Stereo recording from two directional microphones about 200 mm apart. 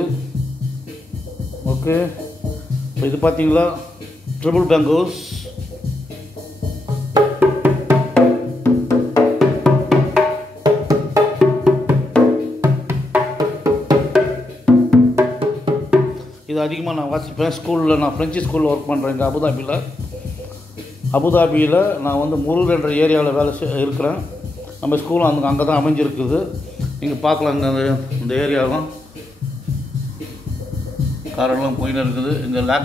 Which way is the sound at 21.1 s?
10° left (ahead or behind).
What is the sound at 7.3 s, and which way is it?
Music, 10° right (ahead or behind).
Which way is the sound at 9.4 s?
Centre (ahead or behind).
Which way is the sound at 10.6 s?
20° right (ahead or behind).